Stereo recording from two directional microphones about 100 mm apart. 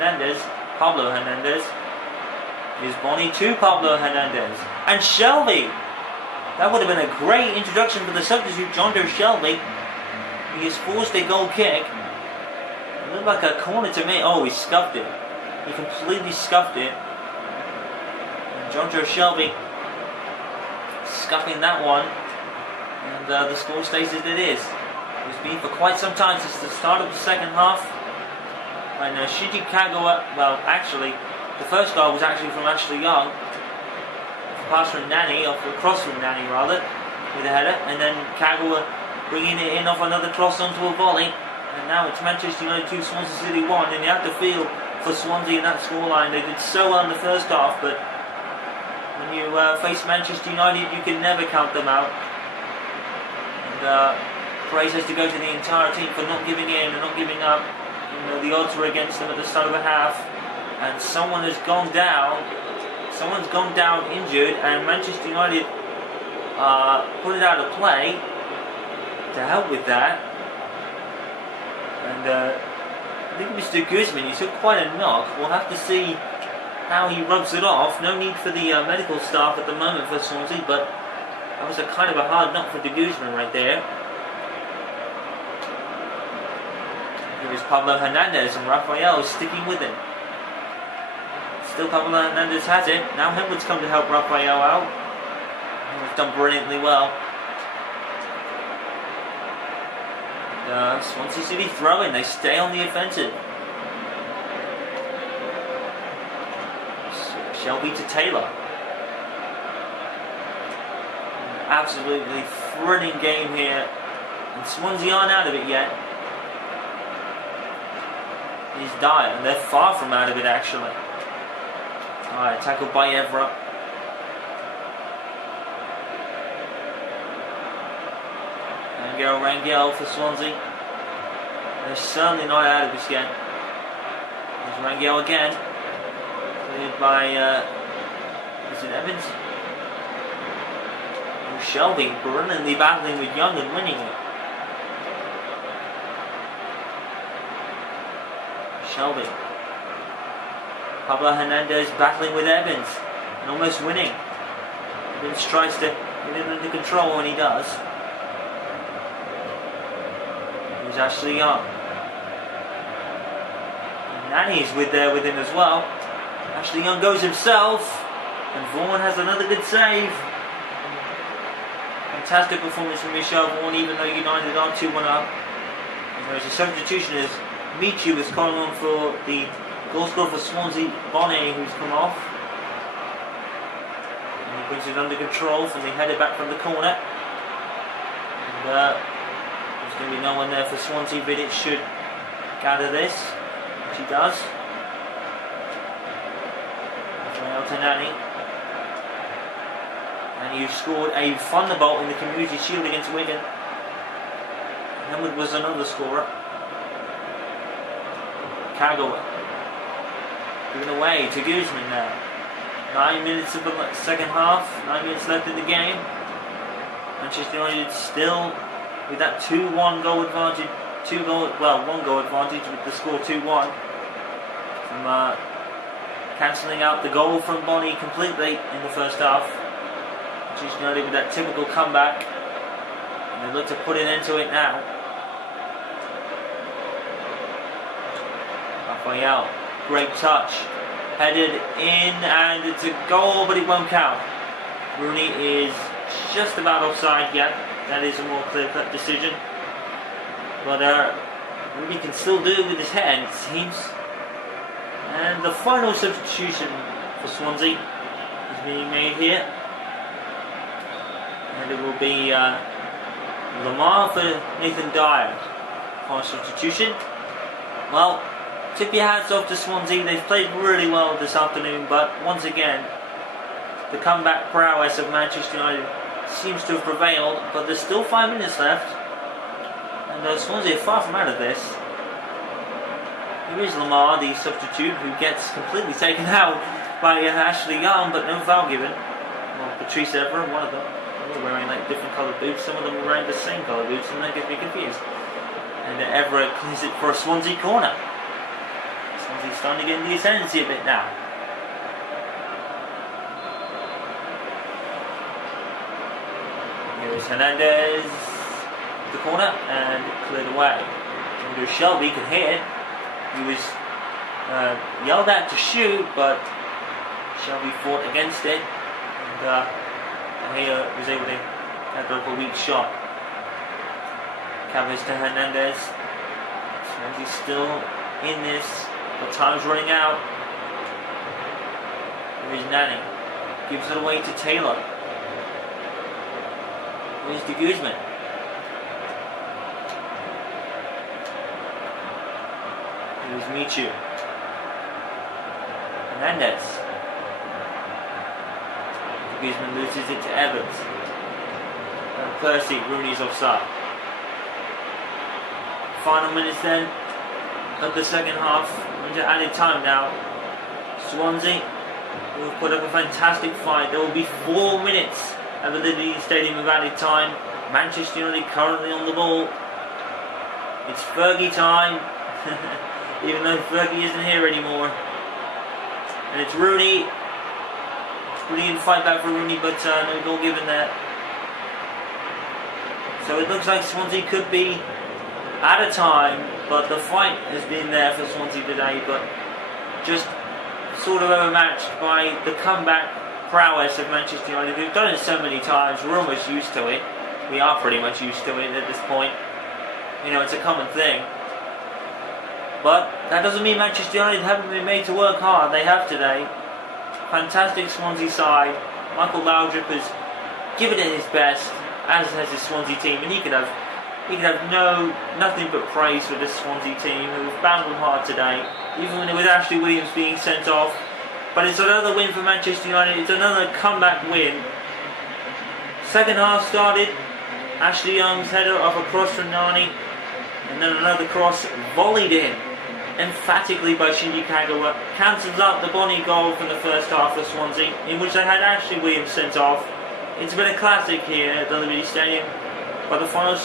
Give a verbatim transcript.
Hernandez, Pablo Hernandez. Here's Bonnie to Pablo Hernandez. And Shelby! That would have been a great introduction for the substitute, John Doe Shelby. He has forced a goal kick. It looked like a corner to me. Oh, he scuffed it. He completely scuffed it. And John Doe Shelby scuffing that one. And uh, the score stays as it is. It's been for quite some time since the start of the second half. And uh, Shinji Kagawa, well, actually, the first goal was actually from Ashley Young. A pass from Nani, off the cross from Nani rather, with a header. And then Kagawa bringing it in off another cross onto a volley. And now it's Manchester United two, Swansea City one. And you have to feel for Swansea in that scoreline. They did so well in the first half, but when you uh, face Manchester United, you can never count them out. And uh, praise has to go to the entire team for not giving in and not giving up. You know, the odds were against them at the start of the half, and someone has gone down. Someone's gone down injured, and Manchester United uh, put it out of play to help with that. And uh, I think Mister Guzman, he took quite a knock. We'll have to see how he rubs it off. No need for the uh, medical staff at the moment for Swansea, but that was a kind of a hard knock for De Guzman right there. Here's Pablo Hernandez, and Rafael sticking with him. Still Pablo Hernandez has it. Now Edwards come to help Rafael out. He's done brilliantly well. And, uh, Swansea City throwing. They stay on the offensive. Shelby to Taylor. An absolutely thrilling game here. And Swansea aren't out of it yet. He's Dyer, and they're far from out of it actually. Alright, tackled by Evra. Angel Rangel for Swansea. They're certainly not out of this yet. There's Rangel again. Cleared by, uh, is it Evans? Oh, Shelby brilliantly battling with Young and winning it. Shelby. Pablo Hernandez battling with Evans and almost winning. Evans tries to get it under control when he does. Here's Ashley Young. And Nani's with there with him as well. Ashley Young goes himself, and Vaughan has another good save. Fantastic performance from Michel Vaughan, even though United are two one up. And there's a substitution as Michu is calling on for the goal scorer for Swansea, Bonnet, who's come off. And he brings it under control from the header back from the corner. And uh, there's going to be no one there for Swansea, but it should gather this, which he does. Rafael Tanani. And you scored a thunderbolt in the Community Shield against Wigan. Hamwood was another scorer. Kagawa. Given away to Guzman now. Nine minutes of the second half. Nine minutes left in the game. Manchester United still with that two one goal advantage. Two goal, well, one goal advantage with the score two one from uh, cancelling out the goal from Bonnie completely in the first half. She's noted with that typical comeback, and they look to put an end to it now. Halfway out, great touch, headed in, and it's a goal, but it won't count. Rooney is just about offside. Yeah, that is a more clear-cut decision, but uh, Rooney can still do it with his head, it seems. And the final substitution for Swansea is being made here, and it will be uh, Lamar for Nathan Dyer. Final substitution. Well, tip your hats off to Swansea. They've played really well this afternoon, but once again, the comeback prowess of Manchester United seems to have prevailed. But there's still five minutes left, and uh, Swansea are far from out of this. Here is Lamar, the substitute, who gets completely taken out by uh, Ashley Young, but no foul given. Well, Patrice Evra, one of them. They're wearing like different coloured boots. Some of them are wearing the same coloured boots, and that gets me confused. And uh, Evra cleans it for a Swansea corner. Swansea's starting to get in the ascendancy a bit now. Here is Hernandez, the corner, and cleared away. And Shelby can hit. He was uh, yelled at to shoot, but Shelby fought against it, and uh, Bahia was able to get up a weak shot. Cavez to Hernandez. Swansea's still in this, but time's running out. Here is Nani. Gives it away to Taylor. Here's De Guzman. Here's Michu. Hernandez. De Guzman loses it to Evans. And Percy, Rooney's offside. Final minutes then of the second half. Under added time now. Swansea will put up a fantastic fight. There will be four minutes at the Liberty Stadium of added time. Manchester United currently on the ball. It's Fergie time. Even though Fergie isn't here anymore. And it's Rooney. Brilliant fight back for Rooney, but uh, no goal given there. So it looks like Swansea could be out of time, but the fight has been there for Swansea today, but just sort of overmatched by the comeback prowess of Manchester United. We've done it so many times, we're almost used to it. We are pretty much used to it at this point. You know, it's a common thing. But that doesn't mean Manchester United haven't been made to work hard. They have today. Fantastic Swansea side. Michael Laudrup has given it his best, as has his Swansea team, and he could have he could have no nothing but praise for this Swansea team, who have battled hard today, even with Ashley Williams being sent off. But it's another win for Manchester United. It's another comeback win. Second half started. Ashley Young's header off a cross from Nani, and then another cross volleyed in emphatically by Shinji Kagawa. Cancels out the Bonnie goal from the first half for Swansea, in which they had Ashley Williams sent off. It's been a classic here at the Liberty Stadium, but the final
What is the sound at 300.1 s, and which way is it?
Speech, 20° right (ahead or behind).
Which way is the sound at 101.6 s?
15° right (ahead or behind).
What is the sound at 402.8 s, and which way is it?
A man's voice, 20° right (ahead or behind).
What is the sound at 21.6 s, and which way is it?
A man's voice, 15° right (ahead or behind).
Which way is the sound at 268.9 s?
20° right (ahead or behind).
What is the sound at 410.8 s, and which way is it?
A man's voice, 15° right (ahead or behind).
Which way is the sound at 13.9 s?
20° right (ahead or behind).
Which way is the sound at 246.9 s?
20° right (ahead or behind).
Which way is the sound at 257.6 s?
25° right (ahead or behind).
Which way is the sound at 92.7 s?
20° right (ahead or behind).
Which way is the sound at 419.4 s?
15° right (ahead or behind).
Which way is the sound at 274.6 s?
20° right (ahead or behind).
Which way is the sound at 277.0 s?
20° right (ahead or behind).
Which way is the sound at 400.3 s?
20° right (ahead or behind).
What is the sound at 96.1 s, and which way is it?
Speech, 20° right (ahead or behind).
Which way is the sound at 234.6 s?
20° right (ahead or behind).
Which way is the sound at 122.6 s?
20° right (ahead or behind).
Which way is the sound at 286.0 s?
20° right (ahead or behind).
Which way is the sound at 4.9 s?
20° right (ahead or behind).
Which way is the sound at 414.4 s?
15° right (ahead or behind).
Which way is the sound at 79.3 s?
20° right (ahead or behind).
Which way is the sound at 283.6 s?
20° right (ahead or behind).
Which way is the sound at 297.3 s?
20° right (ahead or behind).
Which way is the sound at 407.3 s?
20° right (ahead or behind).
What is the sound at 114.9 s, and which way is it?
A man's voice, 15° right (ahead or behind).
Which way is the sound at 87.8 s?
20° right (ahead or behind).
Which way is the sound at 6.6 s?
15° right (ahead or behind).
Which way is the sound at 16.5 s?
20° right (ahead or behind).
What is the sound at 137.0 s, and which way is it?
Speech, 20° right (ahead or behind).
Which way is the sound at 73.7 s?
20° right (ahead or behind).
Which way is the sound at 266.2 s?
15° right (ahead or behind).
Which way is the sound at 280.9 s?
25° right (ahead or behind).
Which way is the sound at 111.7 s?
20° right (ahead or behind).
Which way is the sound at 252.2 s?
20° right (ahead or behind).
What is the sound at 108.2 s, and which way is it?
Speech, 20° right (ahead or behind).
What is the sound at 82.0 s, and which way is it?
A man's voice, 20° right (ahead or behind).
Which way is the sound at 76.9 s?
20° right (ahead or behind).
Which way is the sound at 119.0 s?
20° right (ahead or behind).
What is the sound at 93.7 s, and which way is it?
Speech, 20° right (ahead or behind).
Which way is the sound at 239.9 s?
20° right (ahead or behind).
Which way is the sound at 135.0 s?
15° right (ahead or behind).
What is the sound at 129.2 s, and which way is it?
Speech, 15° right (ahead or behind).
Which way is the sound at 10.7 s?
15° right (ahead or behind).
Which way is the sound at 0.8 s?
20° right (ahead or behind).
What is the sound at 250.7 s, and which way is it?
A man's voice, 20° right (ahead or behind).